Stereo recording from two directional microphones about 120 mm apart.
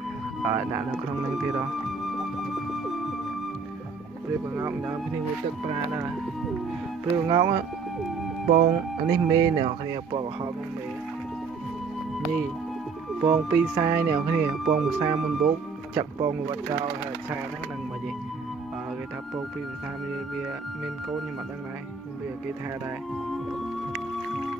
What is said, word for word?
à, đã nó không năng tiệt đó bây giờ ngọc đã bên này tức ra nè bây giờ ngọc á bông anh ấy mê nào cái này bỏ họ bông mê nhỉ bông pi sai nào cái này bông sai một bốc chặt bông vật cao là sai nó đang mà gì cái tháp bông pi sai bây giờ mình câu nhưng mà đang này bây giờ cái thay đây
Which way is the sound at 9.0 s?
35° right (ahead or behind).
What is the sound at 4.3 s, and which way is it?
Speech, 20° right (ahead or behind).